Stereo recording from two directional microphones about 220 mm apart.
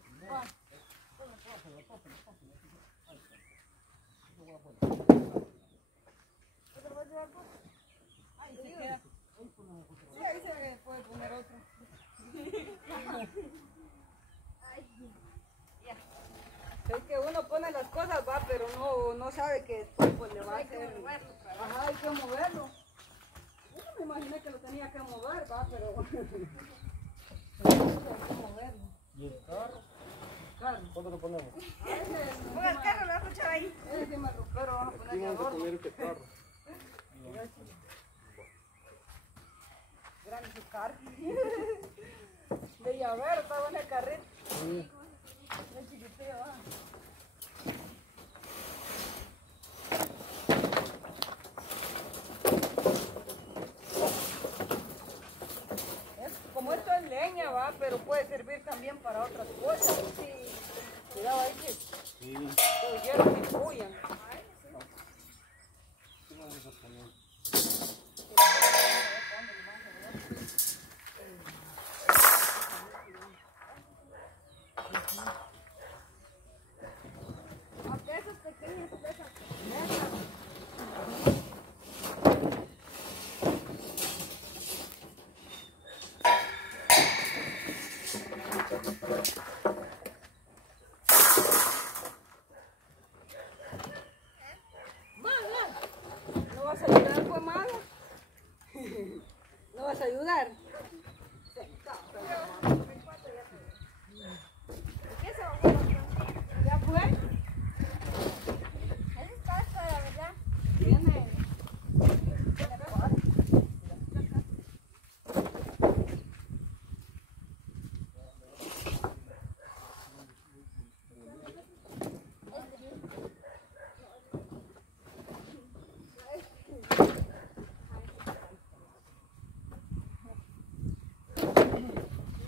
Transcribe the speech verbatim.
Ahí se queda. Sí, ahí se ve, puede poner otro. Es que uno pone las cosas, va, pero no, no sabe que después pues, le va a hacer. Hay que moverlo. Ajá, hay que moverlo. Yo me imaginé que lo tenía que mover, va, pero. Hay que moverlo. ¿Y el carro? Carro. ¿Cuándo lo ponemos? A ese. Bueno, el carro lo vas a echar ahí. Ese encima del ropero vamos a ponerle a bordo. Poner este carro. Grande su carro. De llavero, está buena carreta. Sí. Es chiquiteo, va. Es, como esto es leña, va, pero puede servir también para otras cosas. Sí. Cuidado ahí que sí. Los hierros se empullan. ¿Qué vamos a poner? ¿No vas a ayudar, pues, Maga? ¿No vas a ayudar? ¿Ya fue? ¿Es pasta, la verdad? Tiene. Tiene pasta.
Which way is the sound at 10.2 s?
25° right (ahead or behind).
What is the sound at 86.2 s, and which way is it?
Music, 50° left (ahead or behind).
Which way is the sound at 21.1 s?
20° left (ahead or behind).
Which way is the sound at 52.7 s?
25° left (ahead or behind).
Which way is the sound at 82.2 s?
20° right (ahead or behind).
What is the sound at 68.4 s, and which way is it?
Music, 50° left (ahead or behind).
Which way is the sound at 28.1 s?
20° left (ahead or behind).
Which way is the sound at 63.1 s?
25° left (ahead or behind).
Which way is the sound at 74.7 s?
20° left (ahead or behind).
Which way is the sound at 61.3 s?
20° left (ahead or behind).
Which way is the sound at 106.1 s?
20° left (ahead or behind).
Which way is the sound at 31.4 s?
20° left (ahead or behind).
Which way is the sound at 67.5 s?
20° left (ahead or behind).